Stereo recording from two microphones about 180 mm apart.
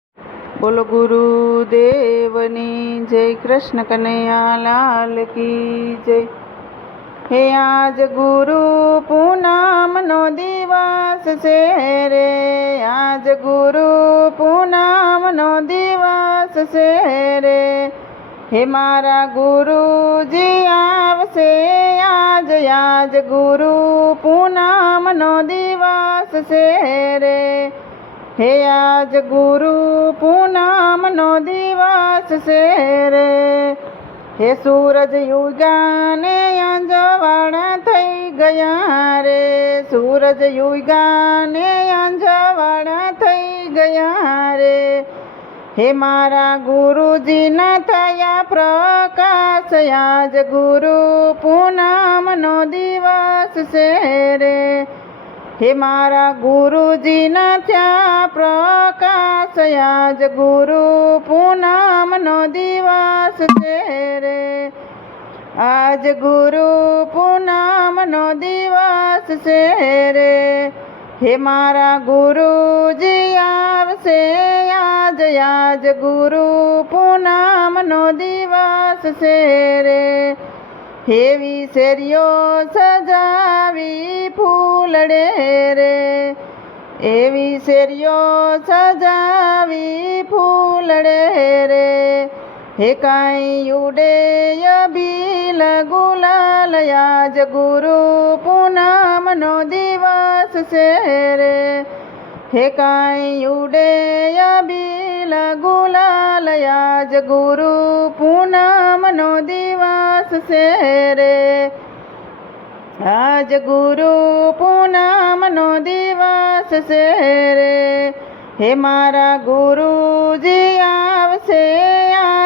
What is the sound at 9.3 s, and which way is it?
Music, 40° left (ahead or behind).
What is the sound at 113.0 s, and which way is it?
Speech, 60° left (ahead or behind).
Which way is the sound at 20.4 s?
45° left (ahead or behind).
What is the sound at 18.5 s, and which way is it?
Mantra, 45° left (ahead or behind).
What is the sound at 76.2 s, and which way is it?
Music, 45° left (ahead or behind).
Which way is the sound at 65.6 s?
50° left (ahead or behind).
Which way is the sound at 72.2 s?
45° left (ahead or behind).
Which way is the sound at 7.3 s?
40° left (ahead or behind).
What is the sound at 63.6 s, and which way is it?
Carnatic music, 50° left (ahead or behind).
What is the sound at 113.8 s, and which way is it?
Mantra, 50° left (ahead or behind).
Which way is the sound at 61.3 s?
45° left (ahead or behind).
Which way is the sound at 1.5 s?
50° left (ahead or behind).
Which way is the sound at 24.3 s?
40° left (ahead or behind).